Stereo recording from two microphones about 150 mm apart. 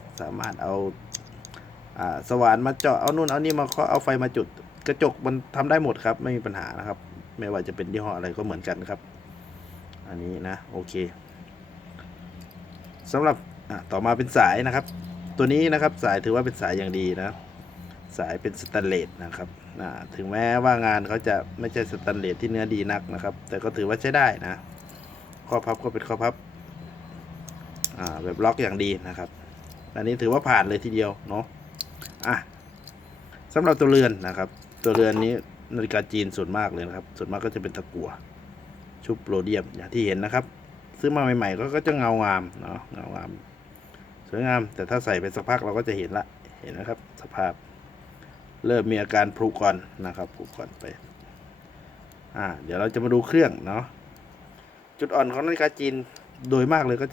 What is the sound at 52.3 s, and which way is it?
Speech, 5° left (ahead or behind).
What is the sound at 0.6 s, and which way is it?
Speech, centre (ahead or behind).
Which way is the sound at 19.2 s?
5° left (ahead or behind).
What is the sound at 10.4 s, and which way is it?
Speech, centre (ahead or behind).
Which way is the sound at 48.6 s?
5° left (ahead or behind).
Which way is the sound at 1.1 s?
20° right (ahead or behind).